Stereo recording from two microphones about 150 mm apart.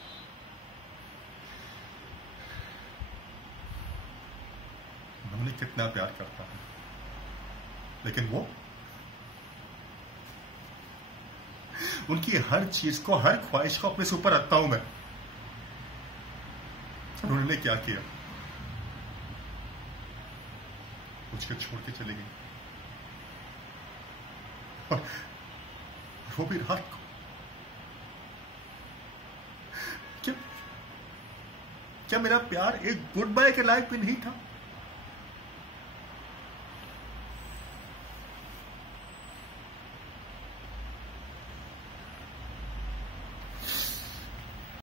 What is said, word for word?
नवनीत कितना प्यार करता है, लेकिन वो उनकी हर चीज को, हर ख्वाहिश को अपने से ऊपर रखता हूं मैं। उन्होंने क्या किया, मुझे छोड़ के चली गई, और वो भी रात को। क्या क्या मेरा प्यार एक गुड बाय के लायक भी नहीं था?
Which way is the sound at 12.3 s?
20° right (ahead or behind).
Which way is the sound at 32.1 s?
20° right (ahead or behind).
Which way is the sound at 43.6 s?
25° right (ahead or behind).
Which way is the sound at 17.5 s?
25° right (ahead or behind).